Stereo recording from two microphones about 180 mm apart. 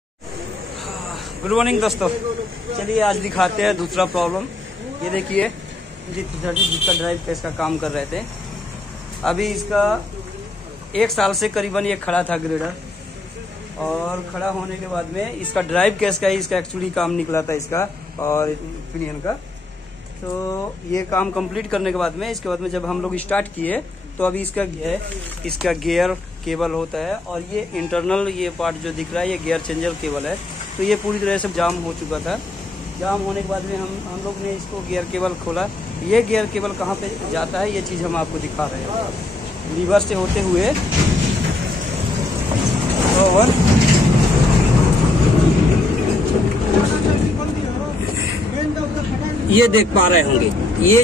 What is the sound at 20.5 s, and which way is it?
Speech, 15° left (ahead or behind).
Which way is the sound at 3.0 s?
5° left (ahead or behind).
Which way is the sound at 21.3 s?
Centre (ahead or behind).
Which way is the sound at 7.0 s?
Centre (ahead or behind).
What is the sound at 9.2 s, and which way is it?
A man's voice, centre (ahead or behind).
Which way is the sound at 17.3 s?
15° left (ahead or behind).